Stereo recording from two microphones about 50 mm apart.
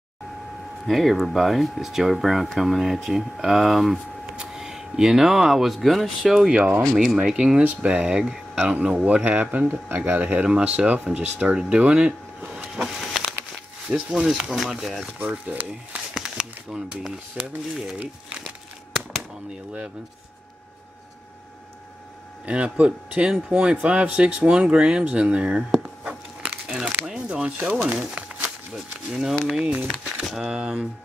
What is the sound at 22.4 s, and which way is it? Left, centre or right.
Speech, right.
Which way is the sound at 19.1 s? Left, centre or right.
Centre.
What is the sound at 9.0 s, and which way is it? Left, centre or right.
A man's voice, right.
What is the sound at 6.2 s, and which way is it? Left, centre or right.
Speech, centre.